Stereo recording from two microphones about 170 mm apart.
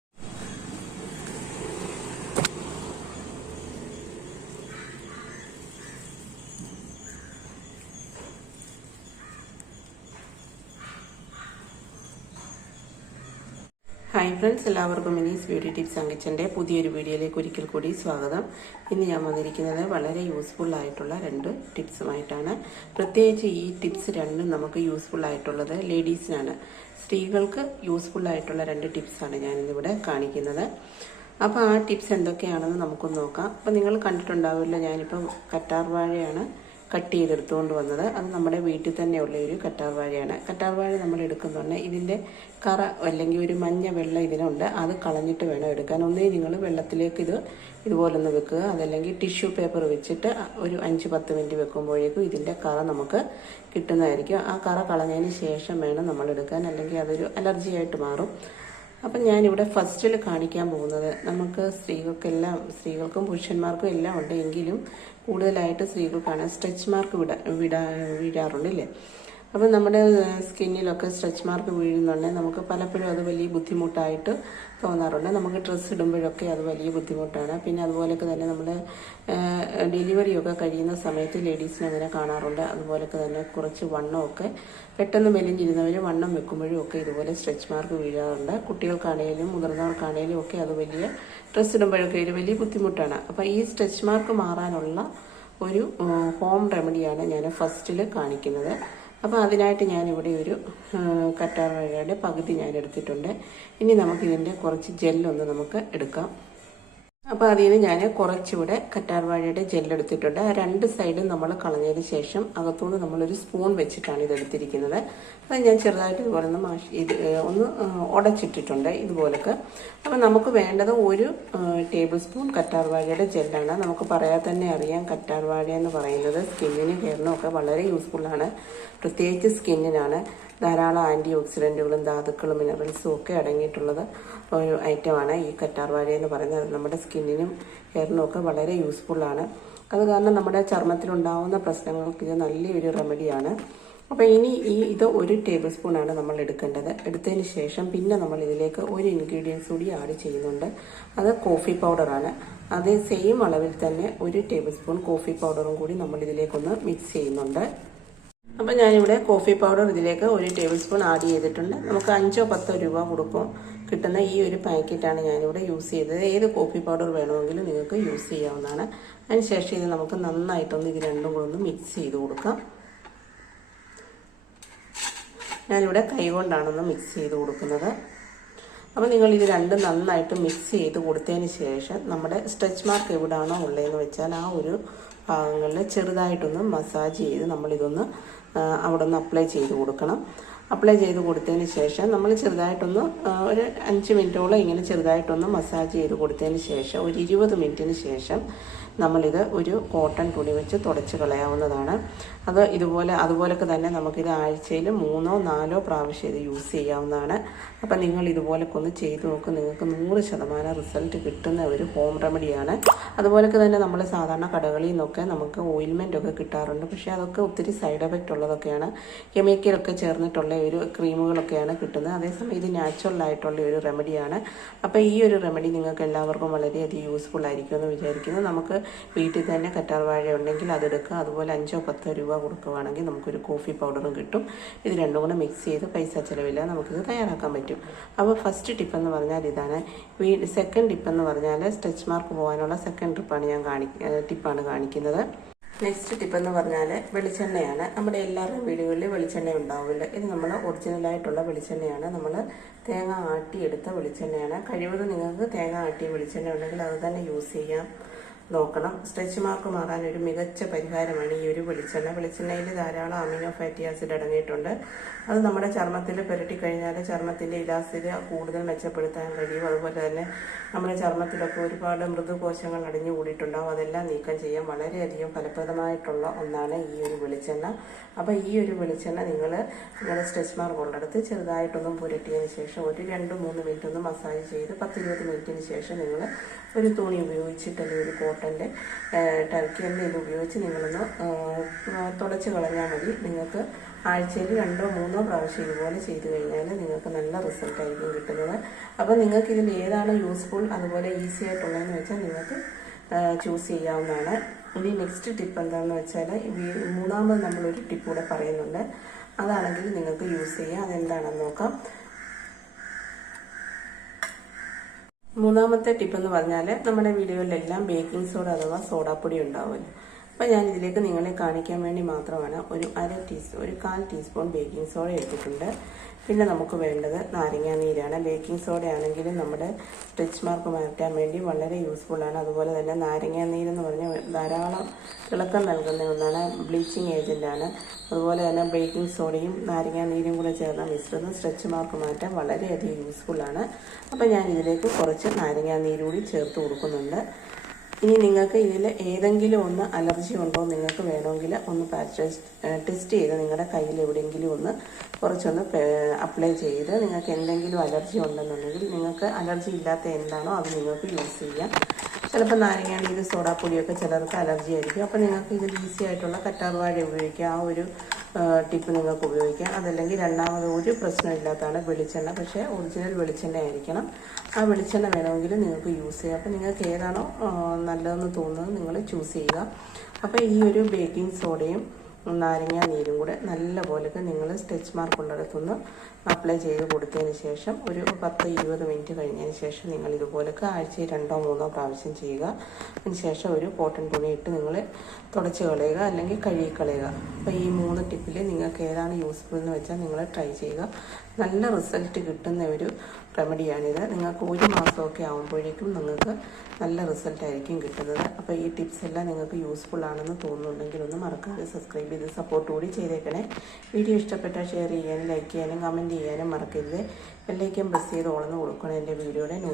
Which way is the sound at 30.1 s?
10° right (ahead or behind).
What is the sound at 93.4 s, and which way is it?
A woman's voice, 10° right (ahead or behind).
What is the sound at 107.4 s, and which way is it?
A woman's voice, 10° right (ahead or behind).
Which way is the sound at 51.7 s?
35° right (ahead or behind).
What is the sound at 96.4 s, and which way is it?
A woman's voice, 10° right (ahead or behind).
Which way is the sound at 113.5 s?
25° right (ahead or behind).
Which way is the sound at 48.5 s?
10° right (ahead or behind).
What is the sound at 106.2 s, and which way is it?
A woman's voice, 5° right (ahead or behind).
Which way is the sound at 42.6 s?
10° right (ahead or behind).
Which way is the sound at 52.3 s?
10° right (ahead or behind).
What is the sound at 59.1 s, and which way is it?
A woman's voice, 10° right (ahead or behind).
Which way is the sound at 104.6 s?
10° right (ahead or behind).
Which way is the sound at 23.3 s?
10° right (ahead or behind).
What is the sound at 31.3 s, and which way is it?
A woman's voice, 10° right (ahead or behind).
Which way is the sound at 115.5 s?
10° right (ahead or behind).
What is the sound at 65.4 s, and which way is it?
A woman's voice, 10° right (ahead or behind).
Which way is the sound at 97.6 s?
10° right (ahead or behind).